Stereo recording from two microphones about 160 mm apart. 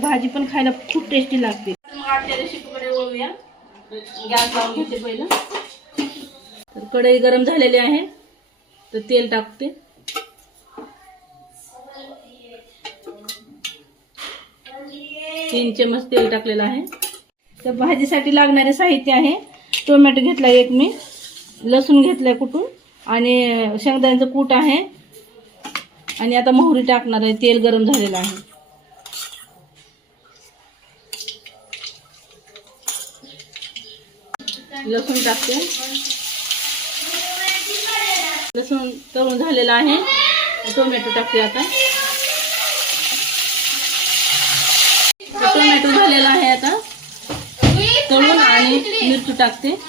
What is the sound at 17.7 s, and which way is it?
A woman's voice, 55° right (ahead or behind).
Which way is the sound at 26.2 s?
45° right (ahead or behind).